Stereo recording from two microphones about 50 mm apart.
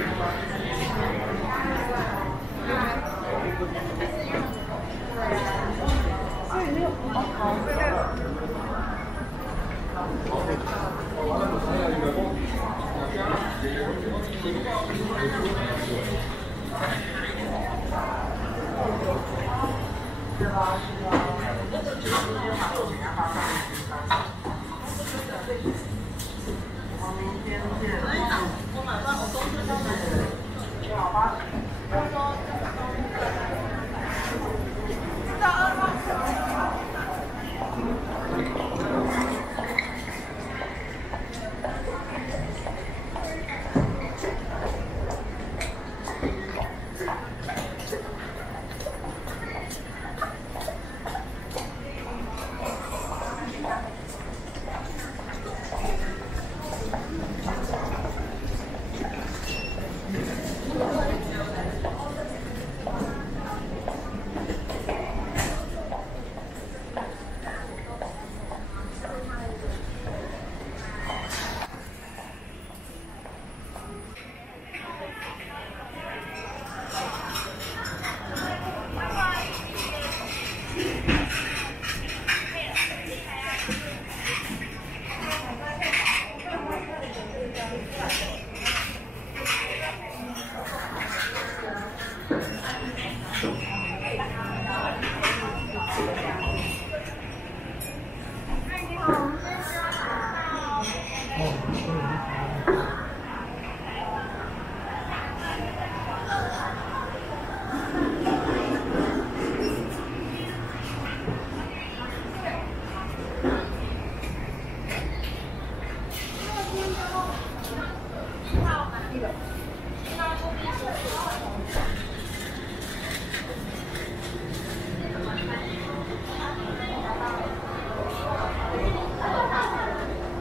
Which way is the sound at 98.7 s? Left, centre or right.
Centre.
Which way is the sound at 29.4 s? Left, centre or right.
Centre.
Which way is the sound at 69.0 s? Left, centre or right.
Centre.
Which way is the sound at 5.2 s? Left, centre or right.
Centre.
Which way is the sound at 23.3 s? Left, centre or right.
Centre.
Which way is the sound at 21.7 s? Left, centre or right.
Centre.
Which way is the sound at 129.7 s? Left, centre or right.
Centre.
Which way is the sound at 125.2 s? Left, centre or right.
Centre.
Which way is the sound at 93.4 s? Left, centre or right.
Centre.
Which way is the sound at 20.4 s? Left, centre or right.
Centre.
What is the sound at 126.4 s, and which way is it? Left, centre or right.
Vehicle, centre.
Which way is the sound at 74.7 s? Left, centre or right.
Centre.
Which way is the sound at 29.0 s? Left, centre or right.
Centre.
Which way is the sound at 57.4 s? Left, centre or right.
Centre.